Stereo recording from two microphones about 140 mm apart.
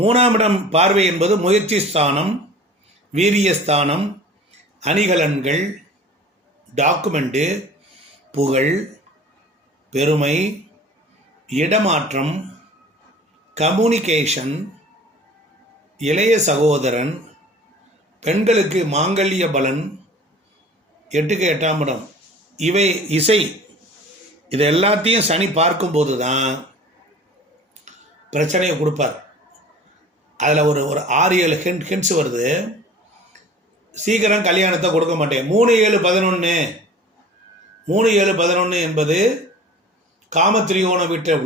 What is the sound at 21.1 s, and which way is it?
A man's voice, 55° right (ahead or behind).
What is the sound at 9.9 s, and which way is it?
A man's voice, 55° right (ahead or behind).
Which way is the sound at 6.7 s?
55° right (ahead or behind).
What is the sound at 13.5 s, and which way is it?
A man's voice, 50° right (ahead or behind).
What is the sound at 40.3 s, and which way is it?
A man's voice, 60° right (ahead or behind).